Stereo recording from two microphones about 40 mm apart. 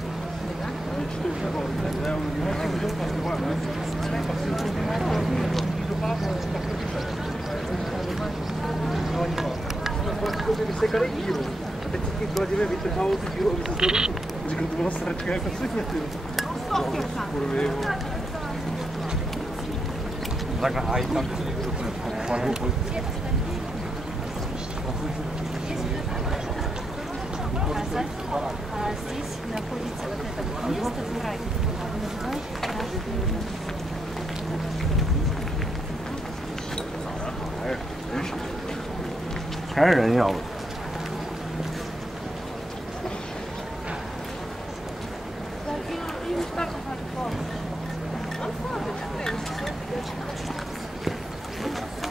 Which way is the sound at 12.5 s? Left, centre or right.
Centre.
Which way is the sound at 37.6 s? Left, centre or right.
Centre.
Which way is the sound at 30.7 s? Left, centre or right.
Centre.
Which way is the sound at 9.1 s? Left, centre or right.
Centre.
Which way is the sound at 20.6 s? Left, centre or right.
Centre.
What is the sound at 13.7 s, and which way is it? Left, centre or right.
Speech, centre.